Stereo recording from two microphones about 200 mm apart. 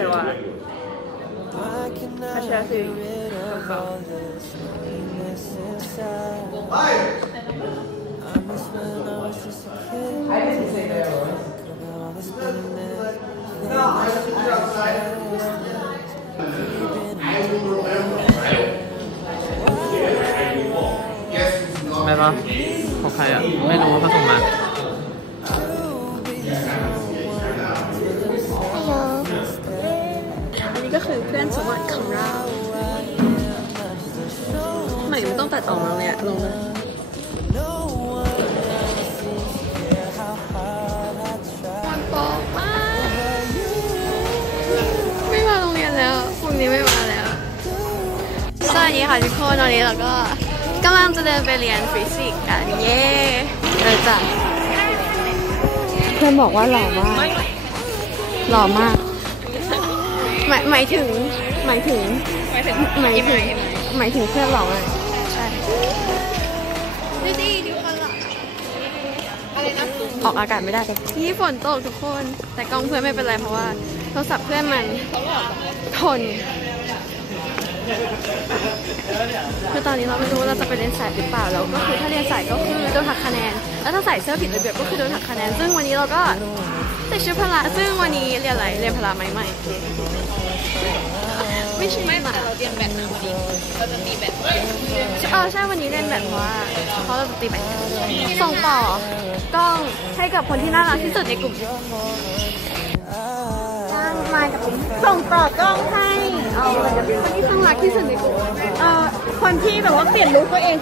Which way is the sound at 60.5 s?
5° left (ahead or behind).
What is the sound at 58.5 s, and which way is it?
Speech, centre (ahead or behind).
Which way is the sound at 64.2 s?
Centre (ahead or behind).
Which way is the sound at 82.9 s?
Centre (ahead or behind).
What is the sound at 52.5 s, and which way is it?
Speech, 15° left (ahead or behind).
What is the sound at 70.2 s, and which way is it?
A woman's voice, 10° left (ahead or behind).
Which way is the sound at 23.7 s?
20° left (ahead or behind).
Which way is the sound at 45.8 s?
15° left (ahead or behind).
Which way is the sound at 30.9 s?
20° left (ahead or behind).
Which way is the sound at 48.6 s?
Centre (ahead or behind).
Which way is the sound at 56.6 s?
15° left (ahead or behind).